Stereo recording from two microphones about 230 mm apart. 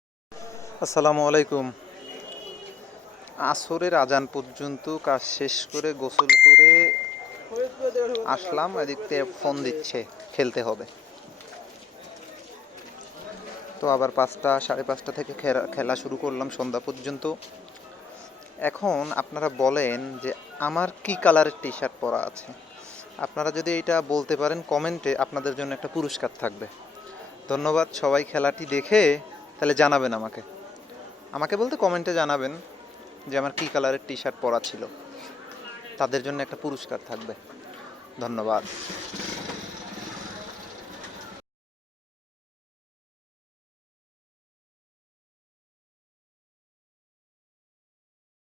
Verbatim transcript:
আসসালামু আলাইকুম। আসরের আজান পর্যন্ত কাজ শেষ করে গোসল করে আসলাম, এদিক থেকে ফোন দিচ্ছে খেলতে হবে। তো আবার পাঁচটা সাড়ে পাঁচটা থেকে খেলা শুরু করলাম সন্ধ্যা পর্যন্ত। এখন আপনারা বলেন যে আমার কি কালারের টি শার্ট পরা আছে। আপনারা যদি এটা বলতে পারেন কমেন্টে, আপনাদের জন্য একটা পুরস্কার থাকবে। ধন্যবাদ। সবাই খেলাটি দেখে তাহলে জানাবেন আমাকে আমাকে বলতে কমেন্টে জানাবেন যে আমার কী কালারের টি শার্ট পরা ছিল, তাদের জন্য একটা পুরস্কার থাকবে। ধন্যবাদ।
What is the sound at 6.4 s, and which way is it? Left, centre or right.
Speech, centre.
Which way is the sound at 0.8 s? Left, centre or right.
Centre.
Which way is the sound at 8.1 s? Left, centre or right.
Centre.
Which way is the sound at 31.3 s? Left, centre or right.
Centre.